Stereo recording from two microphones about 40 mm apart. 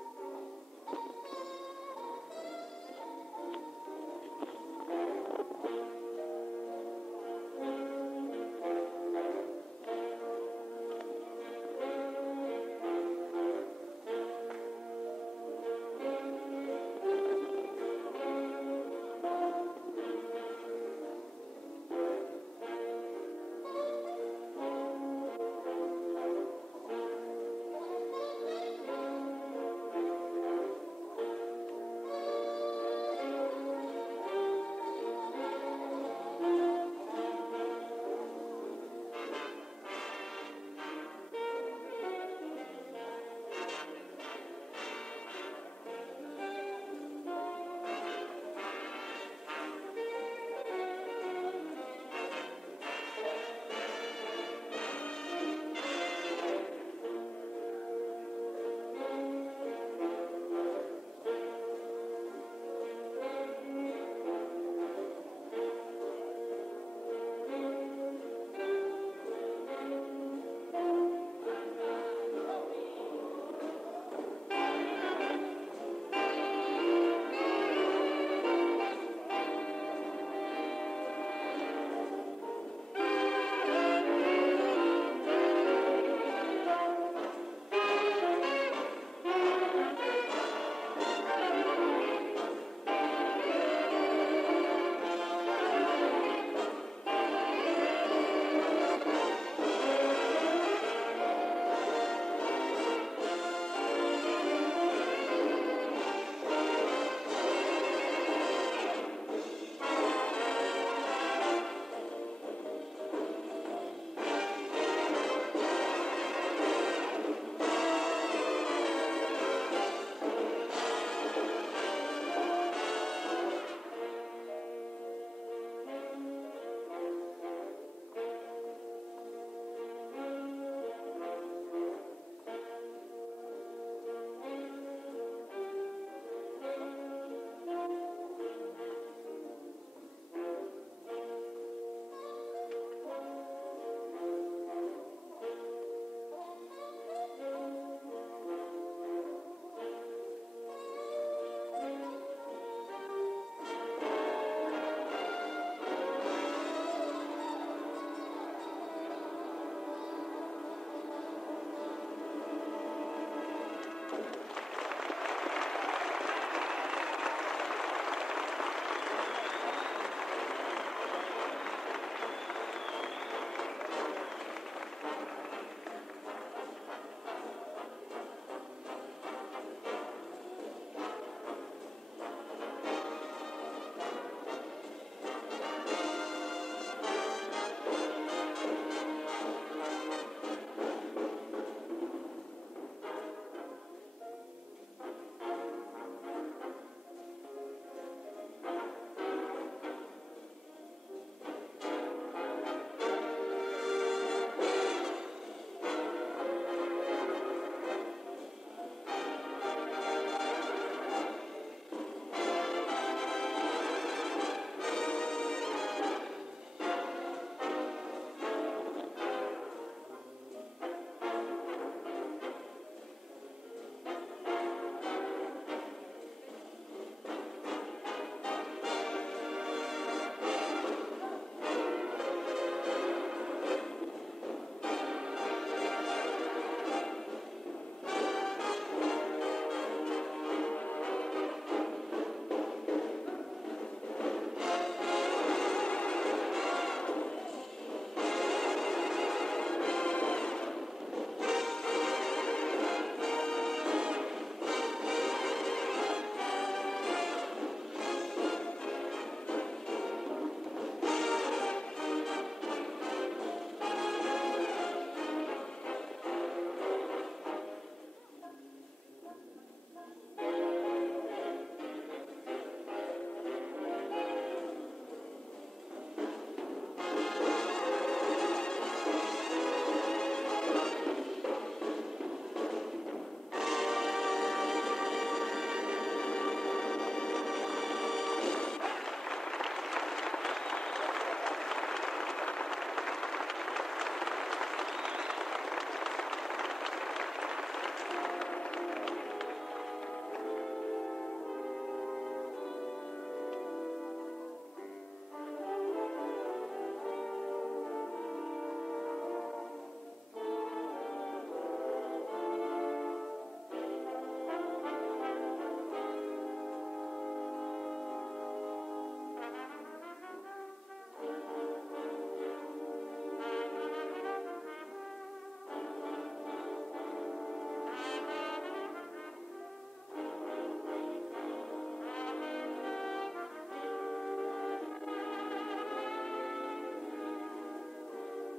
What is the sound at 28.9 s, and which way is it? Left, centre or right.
Music, centre.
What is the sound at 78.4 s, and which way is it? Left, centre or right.
Change ringing, centre.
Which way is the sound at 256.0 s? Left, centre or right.
Centre.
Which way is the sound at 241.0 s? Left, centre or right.
Left.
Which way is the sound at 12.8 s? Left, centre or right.
Centre.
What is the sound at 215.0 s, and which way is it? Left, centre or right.
Music, centre.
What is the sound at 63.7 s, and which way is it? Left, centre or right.
Music, centre.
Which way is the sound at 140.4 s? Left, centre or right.
Centre.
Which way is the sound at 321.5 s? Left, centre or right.
Centre.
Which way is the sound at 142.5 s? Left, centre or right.
Centre.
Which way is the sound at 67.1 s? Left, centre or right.
Left.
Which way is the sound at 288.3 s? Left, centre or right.
Centre.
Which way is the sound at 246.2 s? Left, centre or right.
Centre.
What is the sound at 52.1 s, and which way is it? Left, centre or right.
Change ringing, centre.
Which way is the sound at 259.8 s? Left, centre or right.
Centre.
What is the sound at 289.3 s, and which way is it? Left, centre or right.
Applause, centre.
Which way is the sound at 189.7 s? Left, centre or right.
Centre.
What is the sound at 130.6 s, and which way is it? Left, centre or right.
Music, centre.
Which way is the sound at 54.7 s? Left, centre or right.
Left.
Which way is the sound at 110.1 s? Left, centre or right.
Centre.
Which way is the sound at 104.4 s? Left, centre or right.
Centre.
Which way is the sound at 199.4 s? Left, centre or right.
Centre.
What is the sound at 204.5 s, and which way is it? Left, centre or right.
Music, centre.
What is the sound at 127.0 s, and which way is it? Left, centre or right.
Music, centre.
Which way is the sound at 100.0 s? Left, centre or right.
Centre.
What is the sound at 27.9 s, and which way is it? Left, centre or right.
Music, centre.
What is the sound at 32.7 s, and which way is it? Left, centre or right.
Music, left.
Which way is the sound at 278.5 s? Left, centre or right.
Centre.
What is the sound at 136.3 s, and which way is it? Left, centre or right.
Music, centre.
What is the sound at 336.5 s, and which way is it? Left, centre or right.
Music, centre.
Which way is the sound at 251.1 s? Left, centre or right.
Centre.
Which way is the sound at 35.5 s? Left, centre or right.
Centre.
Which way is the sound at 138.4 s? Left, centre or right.
Left.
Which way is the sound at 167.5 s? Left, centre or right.
Centre.